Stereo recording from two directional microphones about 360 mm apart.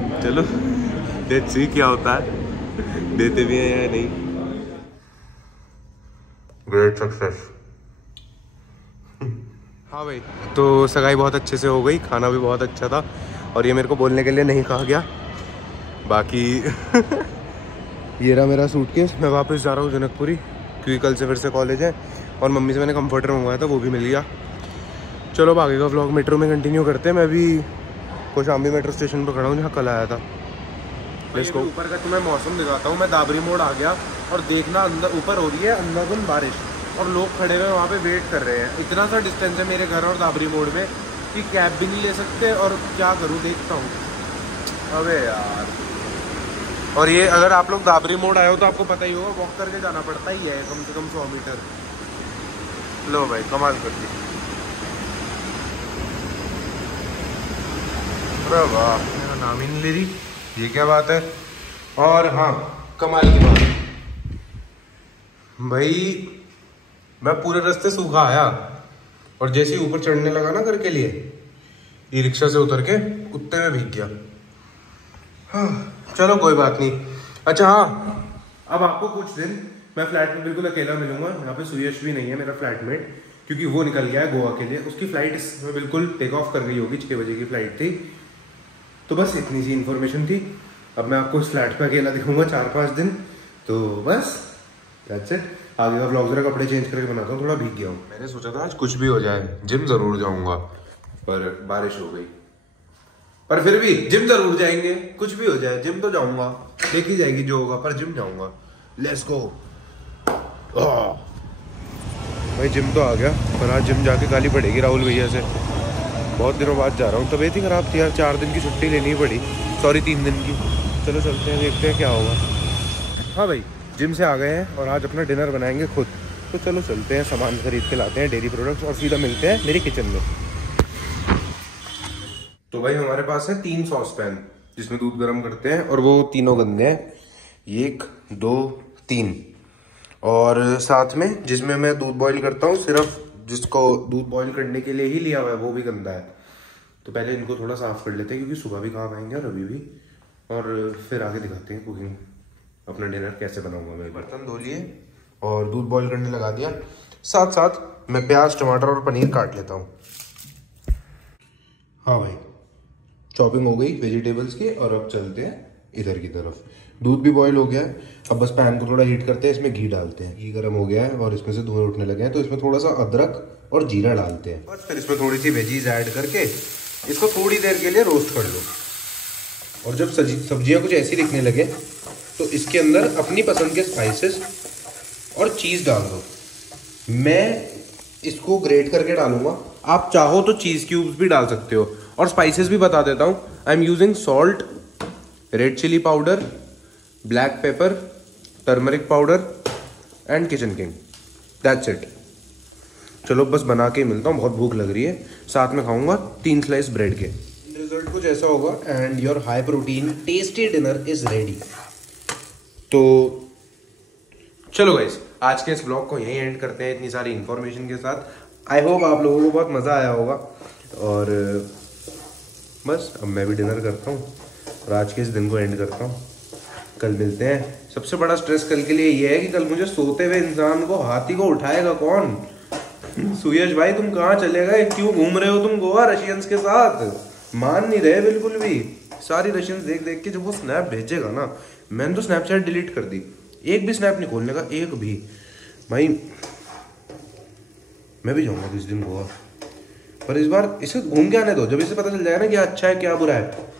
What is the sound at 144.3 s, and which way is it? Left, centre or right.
Speech, centre.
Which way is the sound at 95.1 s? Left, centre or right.
Centre.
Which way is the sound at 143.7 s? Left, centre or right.
Right.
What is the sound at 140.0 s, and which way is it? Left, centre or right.
A man's voice, centre.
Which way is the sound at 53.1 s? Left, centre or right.
Centre.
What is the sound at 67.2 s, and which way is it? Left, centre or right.
A man's voice, centre.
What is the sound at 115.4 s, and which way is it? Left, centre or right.
Speech, centre.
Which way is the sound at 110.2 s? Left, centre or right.
Centre.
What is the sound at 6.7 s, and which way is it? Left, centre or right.
A man's voice, centre.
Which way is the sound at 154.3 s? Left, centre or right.
Centre.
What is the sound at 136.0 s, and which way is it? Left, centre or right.
Speech, centre.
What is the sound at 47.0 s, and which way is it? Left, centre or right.
A man's voice, centre.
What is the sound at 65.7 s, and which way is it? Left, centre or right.
A man's voice, centre.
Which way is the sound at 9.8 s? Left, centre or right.
Centre.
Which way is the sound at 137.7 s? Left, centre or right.
Centre.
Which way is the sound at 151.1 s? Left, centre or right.
Centre.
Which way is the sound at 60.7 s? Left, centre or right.
Centre.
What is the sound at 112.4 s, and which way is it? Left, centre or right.
Speech, centre.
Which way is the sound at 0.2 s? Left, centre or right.
Centre.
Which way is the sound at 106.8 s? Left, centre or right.
Right.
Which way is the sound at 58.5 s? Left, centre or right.
Centre.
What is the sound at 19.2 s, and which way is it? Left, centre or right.
Speech, centre.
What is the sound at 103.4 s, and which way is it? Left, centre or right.
A man's voice, centre.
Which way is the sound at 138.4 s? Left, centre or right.
Centre.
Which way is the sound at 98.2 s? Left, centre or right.
Centre.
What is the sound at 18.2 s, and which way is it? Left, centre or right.
A man's voice, centre.